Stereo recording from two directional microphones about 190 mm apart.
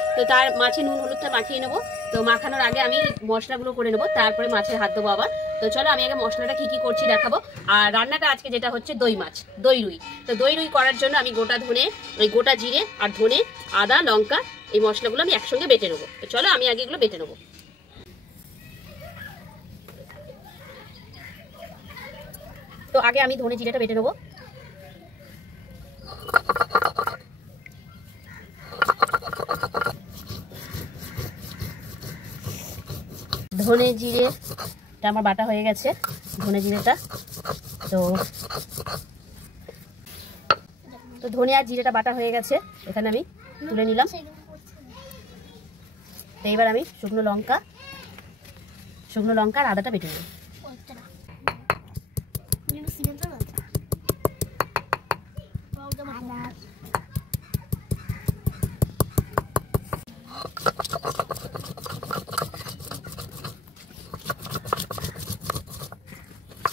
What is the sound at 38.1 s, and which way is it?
Rub, 5° right (ahead or behind).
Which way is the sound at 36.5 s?
20° right (ahead or behind).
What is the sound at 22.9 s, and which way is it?
Speech, 10° right (ahead or behind).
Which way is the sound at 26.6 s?
10° right (ahead or behind).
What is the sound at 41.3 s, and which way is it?
Speech, 15° right (ahead or behind).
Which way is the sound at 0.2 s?
Centre (ahead or behind).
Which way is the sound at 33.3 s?
20° right (ahead or behind).